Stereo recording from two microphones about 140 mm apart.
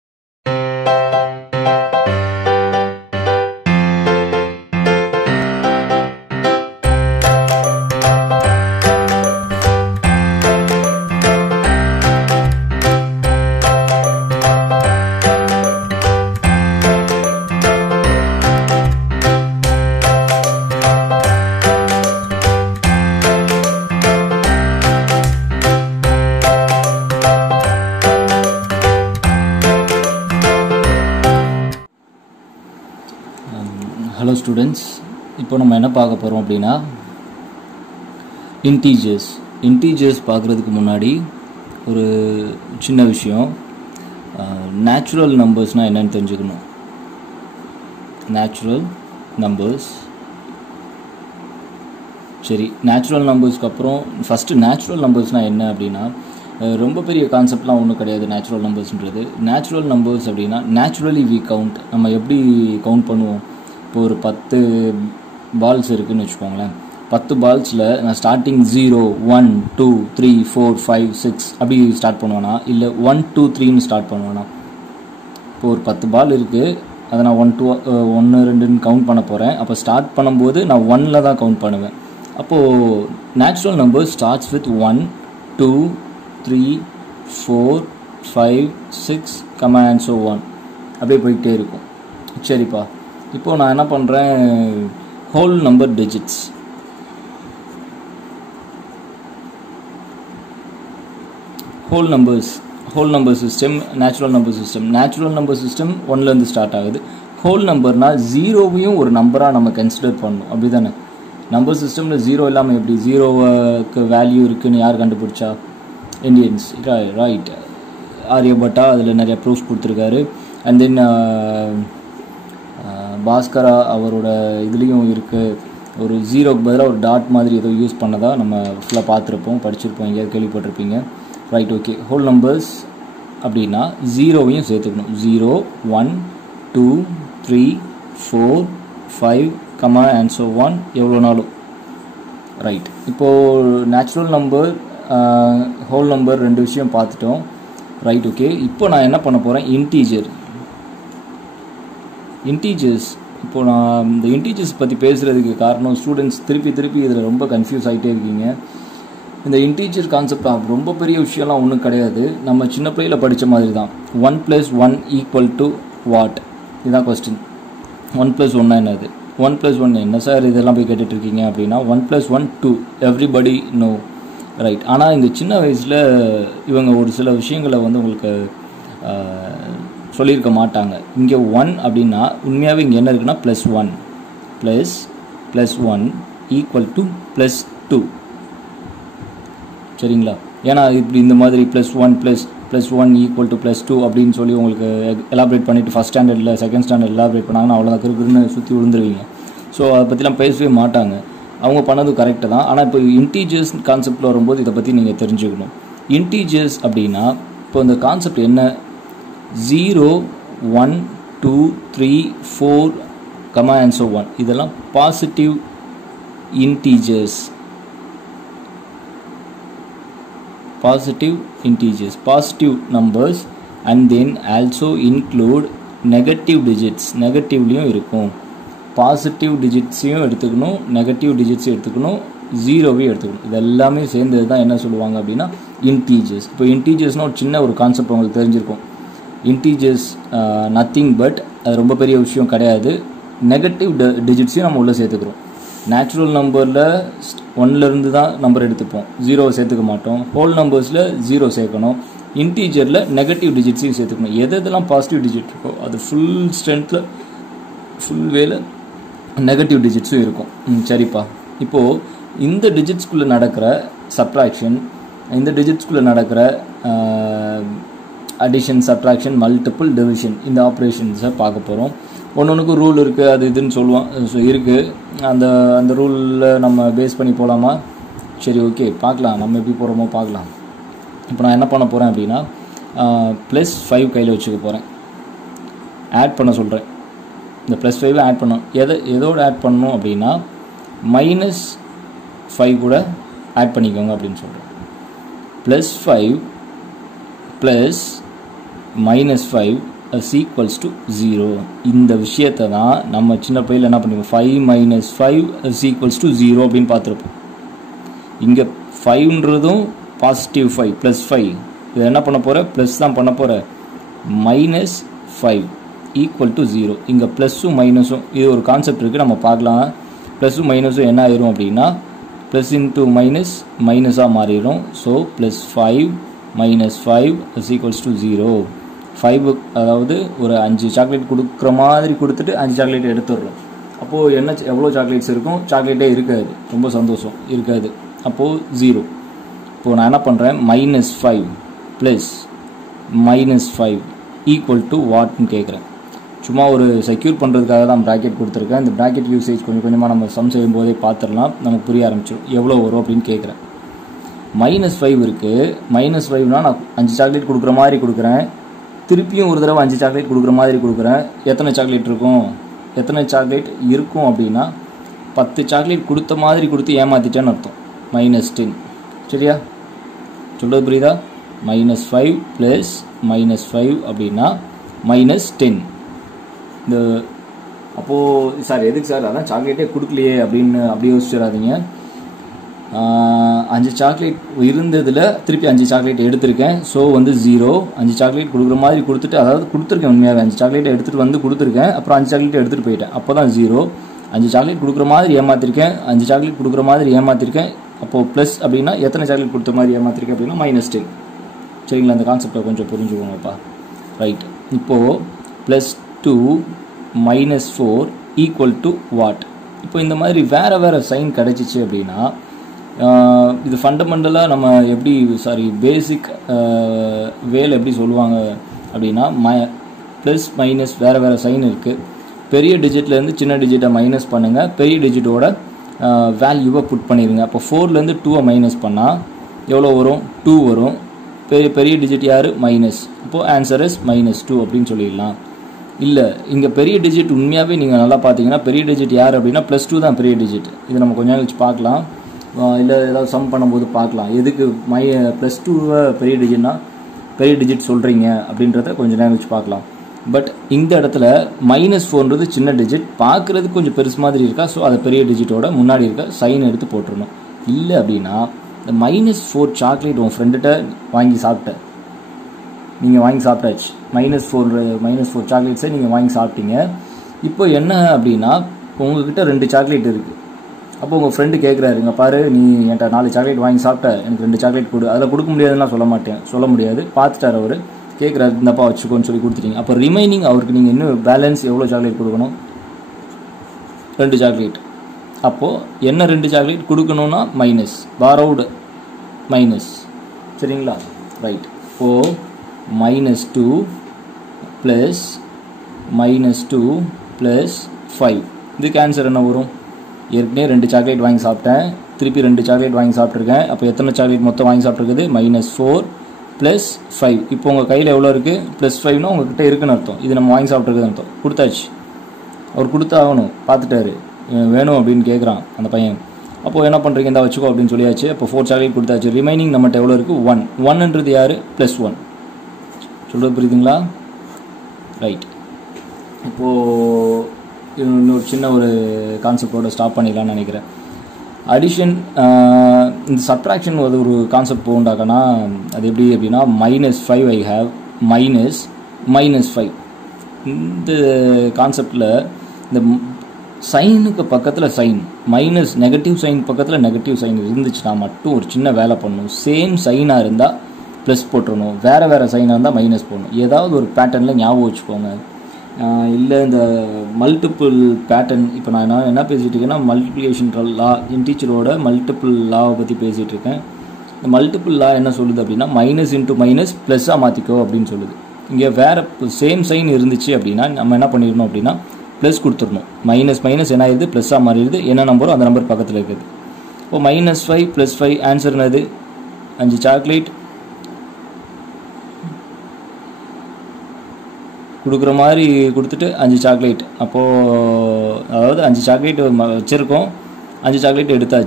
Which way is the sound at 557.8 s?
40° right (ahead or behind).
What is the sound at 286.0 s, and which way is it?
Speech, 50° right (ahead or behind).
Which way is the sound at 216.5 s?
50° right (ahead or behind).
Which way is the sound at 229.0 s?
25° right (ahead or behind).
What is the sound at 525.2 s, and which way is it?
Speech, 45° right (ahead or behind).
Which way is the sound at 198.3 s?
30° right (ahead or behind).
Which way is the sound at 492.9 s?
35° right (ahead or behind).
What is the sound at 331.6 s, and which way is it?
Speech, 25° right (ahead or behind).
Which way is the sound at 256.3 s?
40° right (ahead or behind).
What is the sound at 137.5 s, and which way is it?
Speech, 50° right (ahead or behind).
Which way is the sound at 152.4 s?
45° right (ahead or behind).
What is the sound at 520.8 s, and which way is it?
Speech, 40° right (ahead or behind).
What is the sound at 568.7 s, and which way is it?
Speech, 40° right (ahead or behind).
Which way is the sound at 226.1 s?
55° right (ahead or behind).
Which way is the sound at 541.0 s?
45° right (ahead or behind).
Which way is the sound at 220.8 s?
50° right (ahead or behind).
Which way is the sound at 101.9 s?
45° right (ahead or behind).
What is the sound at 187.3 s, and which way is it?
Speech, 55° right (ahead or behind).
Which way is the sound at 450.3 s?
45° right (ahead or behind).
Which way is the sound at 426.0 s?
40° right (ahead or behind).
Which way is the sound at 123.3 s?
30° right (ahead or behind).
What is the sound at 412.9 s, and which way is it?
A man's voice, 40° right (ahead or behind).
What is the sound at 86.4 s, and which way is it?
Speech, 30° right (ahead or behind).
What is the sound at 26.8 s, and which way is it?
Jingle, centre (ahead or behind).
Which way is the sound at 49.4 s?
55° right (ahead or behind).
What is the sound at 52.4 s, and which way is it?
Speech, 55° right (ahead or behind).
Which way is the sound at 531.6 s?
35° right (ahead or behind).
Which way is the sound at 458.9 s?
40° right (ahead or behind).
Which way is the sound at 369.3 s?
30° right (ahead or behind).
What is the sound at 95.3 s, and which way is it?
Speech, 45° right (ahead or behind).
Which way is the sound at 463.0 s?
20° right (ahead or behind).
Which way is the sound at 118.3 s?
55° right (ahead or behind).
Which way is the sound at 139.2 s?
65° right (ahead or behind).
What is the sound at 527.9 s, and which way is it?
Speech, 30° right (ahead or behind).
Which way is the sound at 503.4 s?
40° right (ahead or behind).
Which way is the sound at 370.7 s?
45° right (ahead or behind).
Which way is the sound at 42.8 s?
65° right (ahead or behind).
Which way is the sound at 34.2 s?
30° right (ahead or behind).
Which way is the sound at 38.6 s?
35° right (ahead or behind).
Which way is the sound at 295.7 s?
40° right (ahead or behind).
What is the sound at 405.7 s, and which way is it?
A man's voice, 40° right (ahead or behind).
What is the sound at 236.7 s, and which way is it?
A man's voice, 35° right (ahead or behind).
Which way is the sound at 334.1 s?
20° right (ahead or behind).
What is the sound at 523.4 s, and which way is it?
Speech, 45° right (ahead or behind).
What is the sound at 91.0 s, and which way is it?
Speech, 20° right (ahead or behind).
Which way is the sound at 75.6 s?
35° right (ahead or behind).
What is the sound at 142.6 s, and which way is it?
Speech, 30° right (ahead or behind).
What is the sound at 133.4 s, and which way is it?
Speech, 40° right (ahead or behind).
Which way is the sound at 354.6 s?
40° right (ahead or behind).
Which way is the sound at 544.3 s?
40° right (ahead or behind).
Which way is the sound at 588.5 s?
55° right (ahead or behind).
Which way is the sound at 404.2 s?
35° right (ahead or behind).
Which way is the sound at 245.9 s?
40° right (ahead or behind).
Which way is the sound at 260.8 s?
30° right (ahead or behind).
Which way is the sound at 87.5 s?
50° right (ahead or behind).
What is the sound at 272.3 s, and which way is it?
A man's voice, 30° right (ahead or behind).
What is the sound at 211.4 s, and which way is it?
A man's voice, 45° right (ahead or behind).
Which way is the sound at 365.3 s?
40° right (ahead or behind).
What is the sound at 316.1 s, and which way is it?
Speech, 50° right (ahead or behind).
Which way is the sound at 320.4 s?
45° right (ahead or behind).